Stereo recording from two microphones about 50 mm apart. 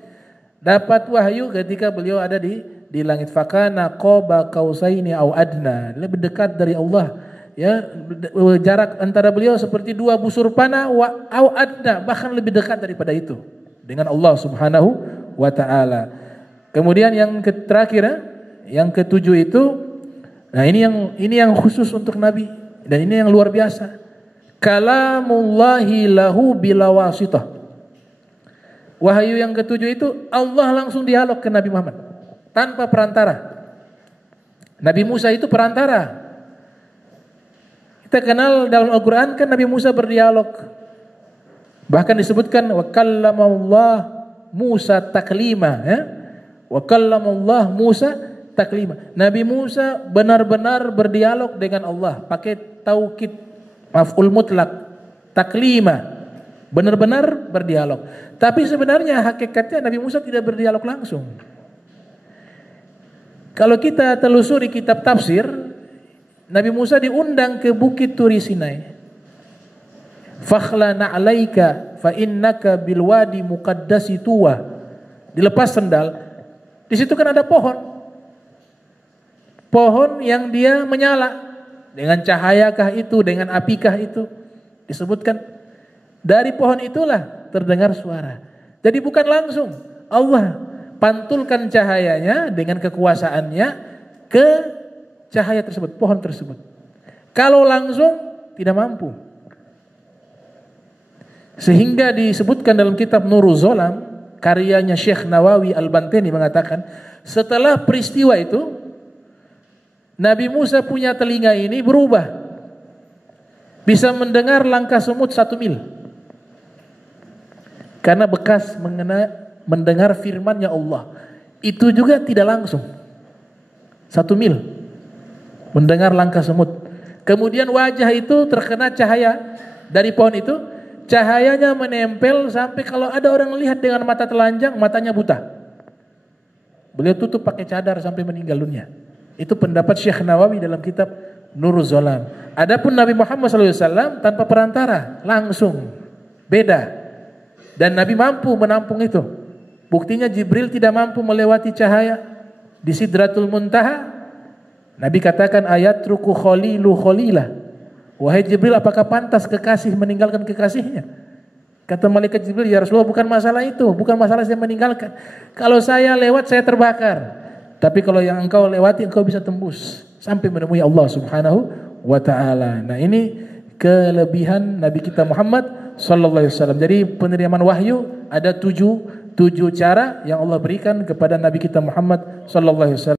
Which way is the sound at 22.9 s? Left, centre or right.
Centre.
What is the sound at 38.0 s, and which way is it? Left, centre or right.
A man's voice, centre.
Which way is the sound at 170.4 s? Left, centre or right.
Centre.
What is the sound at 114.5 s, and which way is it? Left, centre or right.
A man's voice, centre.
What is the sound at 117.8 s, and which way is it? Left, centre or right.
A man's voice, centre.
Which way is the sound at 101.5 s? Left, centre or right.
Centre.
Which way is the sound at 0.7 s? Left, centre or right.
Centre.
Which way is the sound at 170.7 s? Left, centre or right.
Centre.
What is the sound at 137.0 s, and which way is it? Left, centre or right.
A man's voice, centre.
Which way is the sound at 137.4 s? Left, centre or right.
Centre.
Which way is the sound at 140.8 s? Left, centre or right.
Centre.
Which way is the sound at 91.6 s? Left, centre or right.
Centre.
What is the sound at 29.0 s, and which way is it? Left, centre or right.
A man's voice, centre.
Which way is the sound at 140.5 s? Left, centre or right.
Centre.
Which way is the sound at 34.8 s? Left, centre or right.
Centre.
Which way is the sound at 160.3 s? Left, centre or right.
Centre.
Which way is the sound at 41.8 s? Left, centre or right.
Centre.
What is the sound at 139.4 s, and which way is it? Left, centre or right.
A man's voice, centre.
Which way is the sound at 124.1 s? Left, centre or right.
Centre.